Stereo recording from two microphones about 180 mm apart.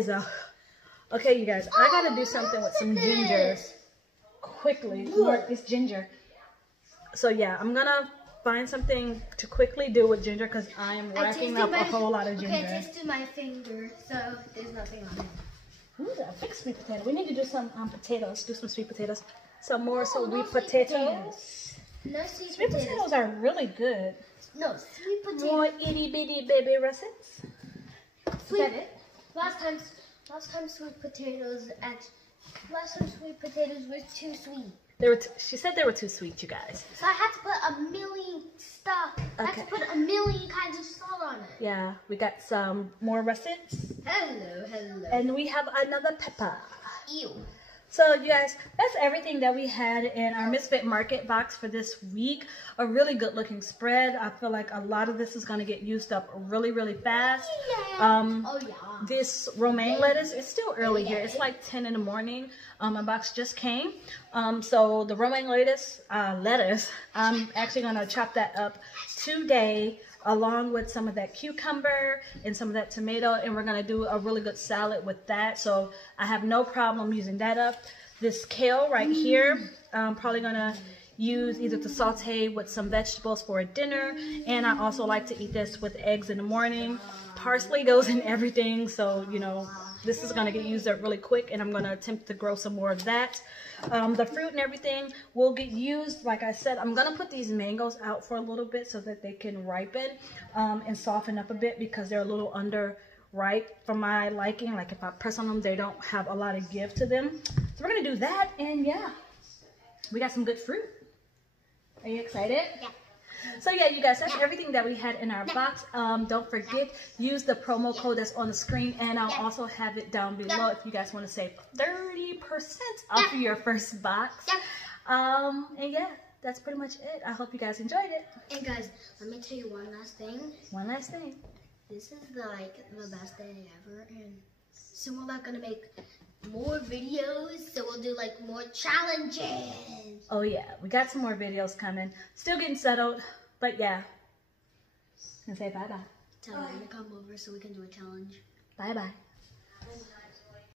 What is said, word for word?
So, okay, you guys, I gotta do something with some ginger quickly. Work this ginger. So yeah, I'm gonna find something to quickly do with ginger because I am racking up my, a whole lot of ginger. Okay, I tasted my finger, so there's nothing on it. Ooh, that big sweet potato. We need to do some um, potatoes. Do some sweet potatoes. Some more oh, sweet no potatoes. potatoes. No sweet, sweet potatoes. potatoes are really good. No sweet potatoes. More itty bitty baby russets. Sweet. Is that it? Last time, last time sweet potatoes at last time sweet potatoes were too sweet. They were. T she said they were too sweet, you guys. So I had to put a million stuff. Okay. I had to put a million kinds of salt on it. Yeah, we got some more russets. Hello, hello. And we have another pepper. Ew. So you guys, that's everything that we had in our Misfit Market box for this week. A really good looking spread. I feel like a lot of this is going to get used up really, really fast. Yeah. Um, oh, yeah. This romaine lettuce, it's still early here. It's like ten in the morning. Um, my box just came. Um, so the romaine lettuce, uh, lettuce, I'm actually going to chop that up today, along with some of that cucumber and some of that tomato, and we're going to do a really good salad with that. So I have no problem using that up. This kale right mm. here, I'm probably going to use either to saute with some vegetables for a dinner, and I also like to eat this with eggs in the morning. Parsley goes in everything, so you know this is going to get used up really quick, and I'm going to attempt to grow some more of that. Um, the fruit and everything will get used. Like I said, I'm going to put these mangoes out for a little bit so that they can ripen um, and soften up a bit because they're a little under ripe for my liking. Like if I press on them, they don't have a lot of give to them. So we're going to do that, and yeah, we got some good fruit. Are you excited? Yeah. So yeah, you guys, that's yeah. everything that we had in our yeah. box. Um, don't forget, use the promo code that's on the screen, and I'll yeah. also have it down below yeah. if you guys want to save thirty percent off yeah. of your first box. Yeah. Um, and yeah, that's pretty much it. I hope you guys enjoyed it. And guys, let me tell you one last thing. One last thing. This is the, like the best day ever, and so we're not gonna make more videos, so we'll do like more challenges. Oh yeah, we got some more videos coming. Still getting settled, but yeah. And say bye bye. Tell them to come over so we can do a challenge. Bye bye.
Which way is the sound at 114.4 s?
15° left (ahead or behind).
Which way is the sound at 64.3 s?
5° left (ahead or behind).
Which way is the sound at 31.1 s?
20° right (ahead or behind).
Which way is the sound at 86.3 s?
Centre (ahead or behind).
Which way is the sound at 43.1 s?
5° left (ahead or behind).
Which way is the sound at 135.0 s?
Centre (ahead or behind).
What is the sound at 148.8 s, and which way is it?
A woman's voice, 15° left (ahead or behind).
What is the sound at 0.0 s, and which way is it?
Speech, 15° left (ahead or behind).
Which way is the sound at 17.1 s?
20° right (ahead or behind).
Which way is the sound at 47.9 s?
15° left (ahead or behind).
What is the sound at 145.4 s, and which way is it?
A woman's voice, 5° left (ahead or behind).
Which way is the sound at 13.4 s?
15° right (ahead or behind).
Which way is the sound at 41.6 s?
15° left (ahead or behind).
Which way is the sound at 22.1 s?
20° right (ahead or behind).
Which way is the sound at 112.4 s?
5° left (ahead or behind).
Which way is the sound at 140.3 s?
15° left (ahead or behind).